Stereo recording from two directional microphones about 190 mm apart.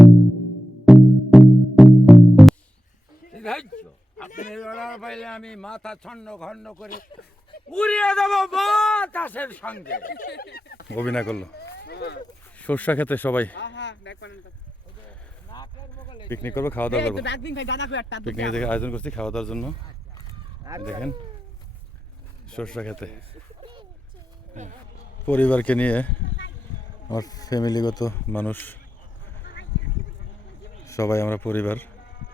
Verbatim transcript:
আপনি লড়ার পাইলে আমি মাথা ছন্ন খন্ন করে উড়িয়ে দেবো বাতাসের সঙ্গে। অভিনয় করলো সর্ষা খেতে সবাই পিকনিক করবো, খাওয়া দাওয়া করবো। পিকনিকের থেকে আয়োজন করছি খাওয়া দাওয়ার জন্য। দেখেন সর্ষা খেতে পরিবারকে নিয়ে আমার ফ্যামিলিগত মানুষ সবাই আমরা পরিবার।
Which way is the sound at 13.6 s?
70° left (ahead or behind).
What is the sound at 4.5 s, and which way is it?
A man's voice, centre (ahead or behind).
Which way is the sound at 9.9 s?
50° left (ahead or behind).